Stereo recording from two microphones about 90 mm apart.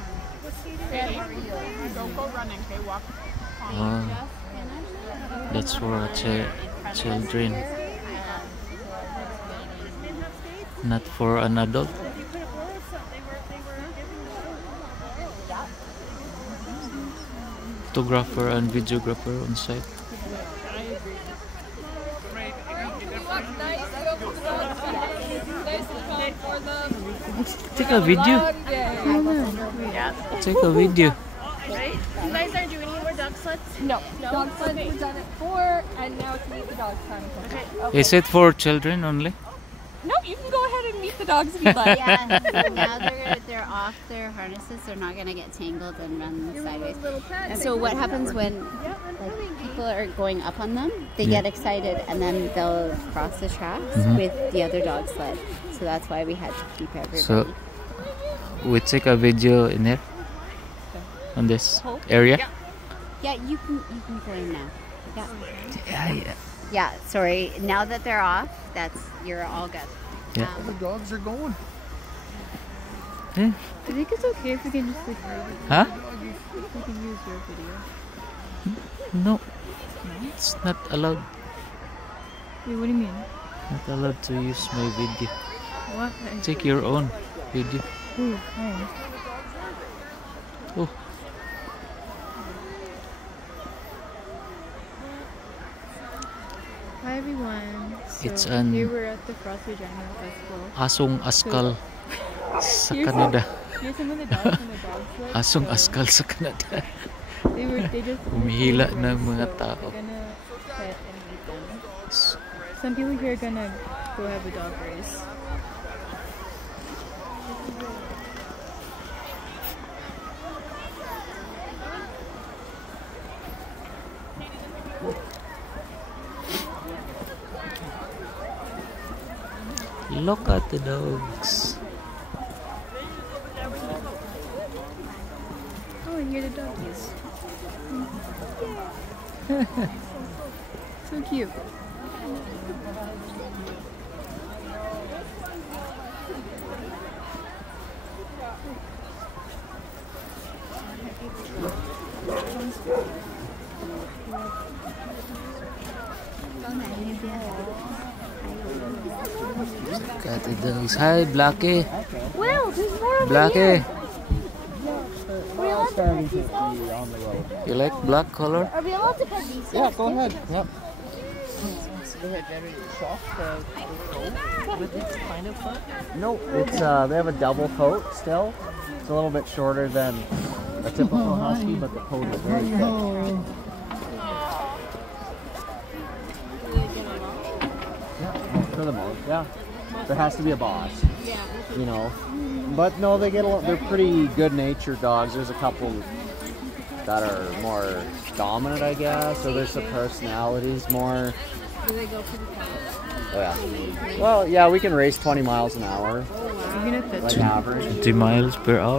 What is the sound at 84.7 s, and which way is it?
Speech, 5° right (ahead or behind).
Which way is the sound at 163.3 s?
30° right (ahead or behind).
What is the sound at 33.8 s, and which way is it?
Speech, 15° right (ahead or behind).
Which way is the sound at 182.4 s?
30° right (ahead or behind).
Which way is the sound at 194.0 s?
85° right.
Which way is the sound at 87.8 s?
5° left (ahead or behind).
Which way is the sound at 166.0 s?
70° right (ahead or behind).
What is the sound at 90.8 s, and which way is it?
Speech, centre (ahead or behind).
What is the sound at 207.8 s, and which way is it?
Speech, 25° right (ahead or behind).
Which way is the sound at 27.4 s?
35° left (ahead or behind).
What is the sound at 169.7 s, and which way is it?
Speech, 70° right (ahead or behind).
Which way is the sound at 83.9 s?
25° right (ahead or behind).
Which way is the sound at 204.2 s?
20° right (ahead or behind).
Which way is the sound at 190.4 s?
45° right (ahead or behind).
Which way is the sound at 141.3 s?
10° right (ahead or behind).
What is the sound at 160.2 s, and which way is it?
Speech, 40° right (ahead or behind).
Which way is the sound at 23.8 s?
5° right (ahead or behind).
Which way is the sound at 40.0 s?
10° right (ahead or behind).